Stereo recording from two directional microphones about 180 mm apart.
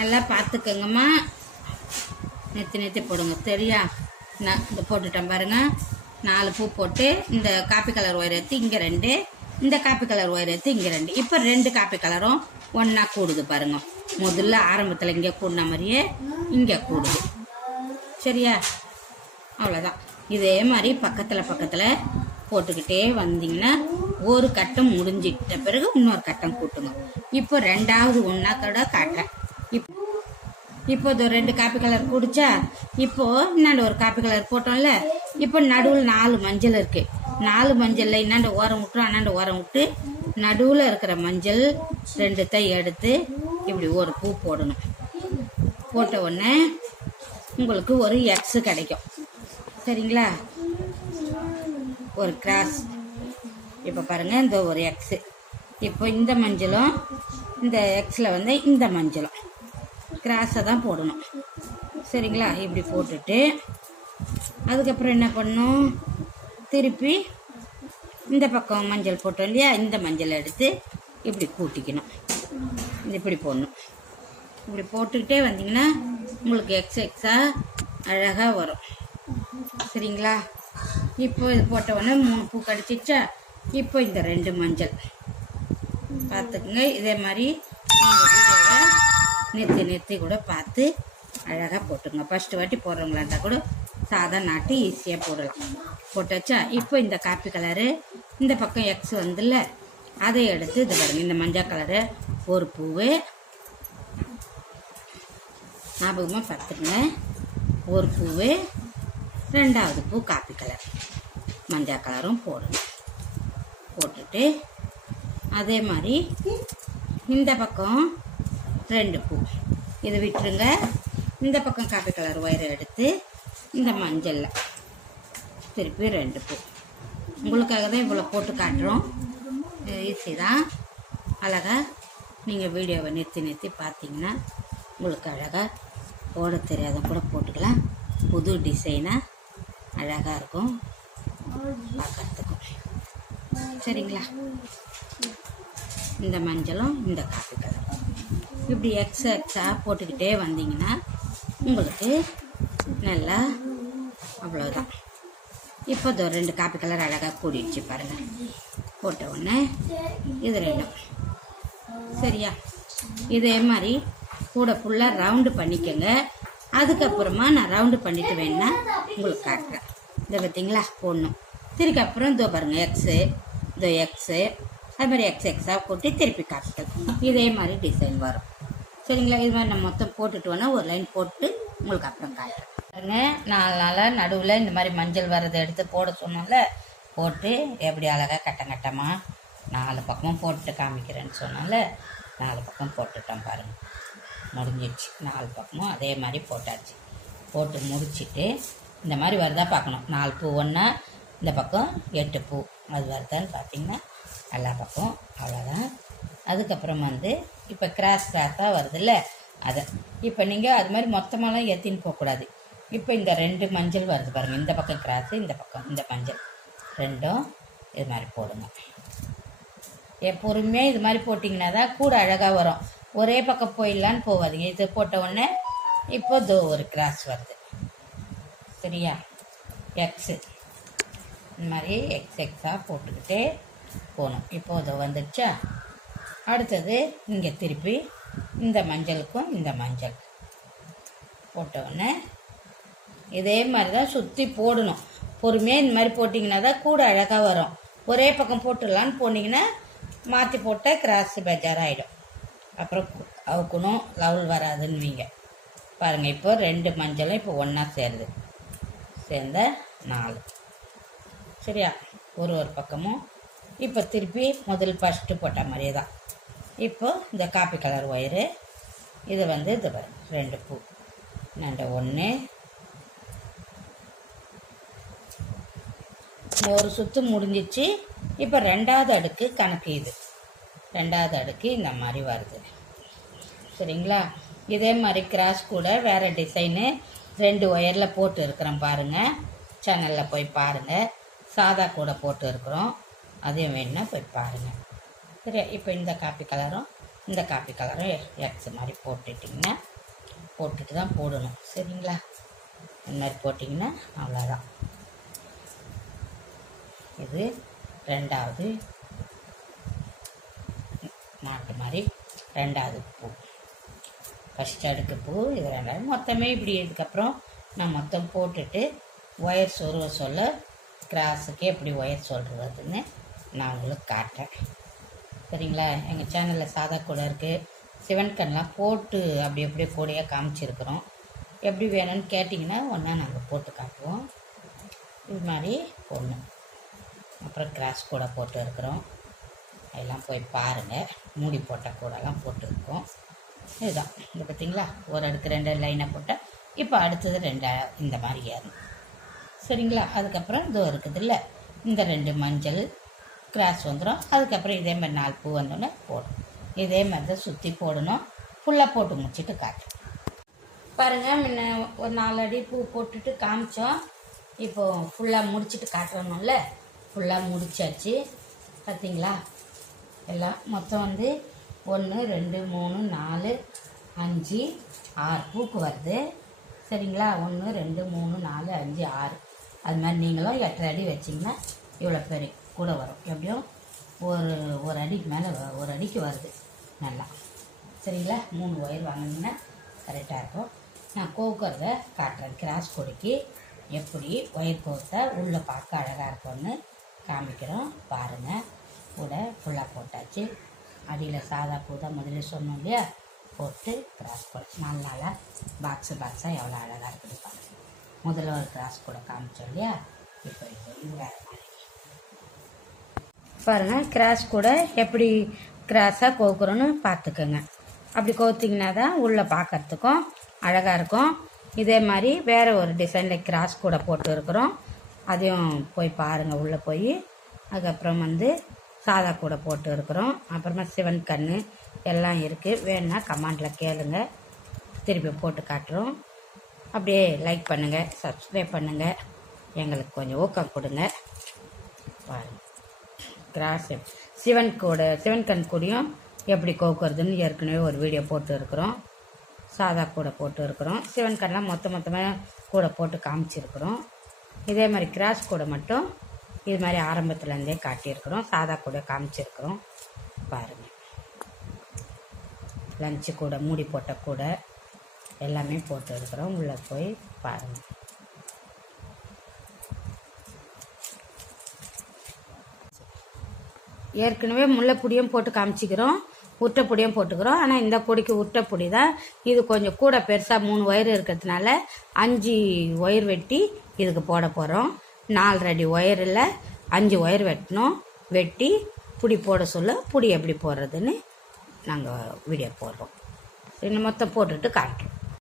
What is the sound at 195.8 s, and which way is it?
Speech, 35° right (ahead or behind).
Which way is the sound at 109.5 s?
35° right (ahead or behind).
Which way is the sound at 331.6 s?
40° right (ahead or behind).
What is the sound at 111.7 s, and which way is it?
Speech, 35° right (ahead or behind).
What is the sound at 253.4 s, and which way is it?
A woman's voice, 40° right (ahead or behind).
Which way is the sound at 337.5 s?
40° right (ahead or behind).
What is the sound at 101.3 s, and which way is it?
Speech, 40° right (ahead or behind).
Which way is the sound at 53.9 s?
45° right (ahead or behind).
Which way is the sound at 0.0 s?
45° right (ahead or behind).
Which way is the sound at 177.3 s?
25° right (ahead or behind).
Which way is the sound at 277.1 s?
35° right (ahead or behind).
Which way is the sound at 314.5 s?
35° right (ahead or behind).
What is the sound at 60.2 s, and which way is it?
A woman's voice, 45° right (ahead or behind).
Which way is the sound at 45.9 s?
40° right (ahead or behind).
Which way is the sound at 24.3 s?
35° right (ahead or behind).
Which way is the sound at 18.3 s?
40° right (ahead or behind).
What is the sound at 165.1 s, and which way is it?
A woman's voice, 30° right (ahead or behind).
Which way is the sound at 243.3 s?
40° right (ahead or behind).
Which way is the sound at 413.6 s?
15° left (ahead or behind).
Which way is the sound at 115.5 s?
35° right (ahead or behind).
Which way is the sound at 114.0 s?
35° right (ahead or behind).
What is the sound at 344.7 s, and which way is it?
A woman's voice, 35° right (ahead or behind).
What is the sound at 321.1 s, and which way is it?
Speech, 35° right (ahead or behind).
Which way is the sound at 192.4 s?
40° right (ahead or behind).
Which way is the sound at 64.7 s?
45° right (ahead or behind).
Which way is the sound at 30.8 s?
50° right (ahead or behind).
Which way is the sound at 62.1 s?
45° right (ahead or behind).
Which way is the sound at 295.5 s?
30° right (ahead or behind).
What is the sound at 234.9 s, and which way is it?
A woman's voice, 40° right (ahead or behind).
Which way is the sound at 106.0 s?
35° right (ahead or behind).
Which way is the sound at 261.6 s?
40° right (ahead or behind).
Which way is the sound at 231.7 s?
40° right (ahead or behind).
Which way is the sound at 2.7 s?
45° right (ahead or behind).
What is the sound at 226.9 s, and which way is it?
A woman's voice, 40° right (ahead or behind).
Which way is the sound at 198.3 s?
35° right (ahead or behind).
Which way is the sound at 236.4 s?
40° right (ahead or behind).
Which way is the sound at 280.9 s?
35° right (ahead or behind).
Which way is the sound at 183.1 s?
45° right (ahead or behind).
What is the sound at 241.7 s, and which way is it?
A woman's voice, 40° right (ahead or behind).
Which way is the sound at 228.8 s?
40° right (ahead or behind).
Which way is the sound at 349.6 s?
35° right (ahead or behind).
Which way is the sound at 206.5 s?
40° right (ahead or behind).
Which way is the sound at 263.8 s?
35° right (ahead or behind).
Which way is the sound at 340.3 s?
35° right (ahead or behind).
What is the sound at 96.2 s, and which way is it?
Speech, 45° right (ahead or behind).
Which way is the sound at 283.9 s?
35° right (ahead or behind).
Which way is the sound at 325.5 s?
35° right (ahead or behind).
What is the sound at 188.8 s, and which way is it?
Speech, 45° right (ahead or behind).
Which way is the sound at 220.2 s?
45° right (ahead or behind).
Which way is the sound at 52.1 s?
45° right (ahead or behind).